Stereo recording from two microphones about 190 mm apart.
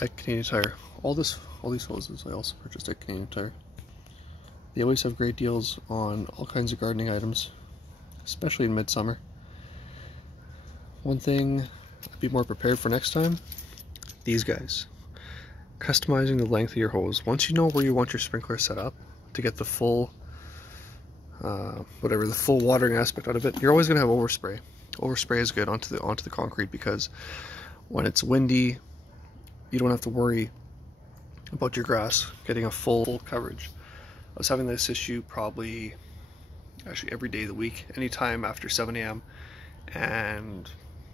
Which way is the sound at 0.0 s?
10° left (ahead or behind).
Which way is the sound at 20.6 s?
10° left (ahead or behind).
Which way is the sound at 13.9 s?
5° left (ahead or behind).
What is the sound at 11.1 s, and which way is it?
Speech, 30° left (ahead or behind).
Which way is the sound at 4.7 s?
30° left (ahead or behind).